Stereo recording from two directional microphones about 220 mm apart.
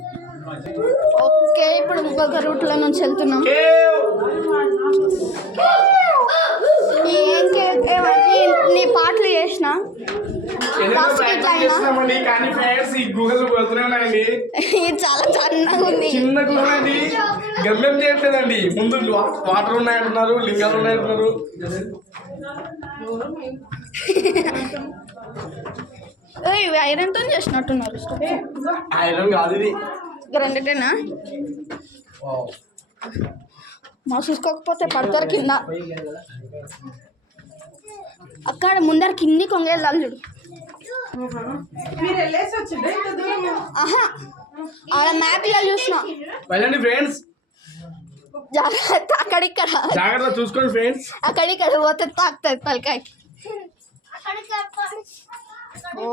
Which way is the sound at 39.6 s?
10° left (ahead or behind).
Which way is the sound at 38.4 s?
25° left (ahead or behind).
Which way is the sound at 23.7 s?
35° left (ahead or behind).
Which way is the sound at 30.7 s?
45° left (ahead or behind).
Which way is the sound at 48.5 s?
15° left (ahead or behind).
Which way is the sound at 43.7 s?
25° left (ahead or behind).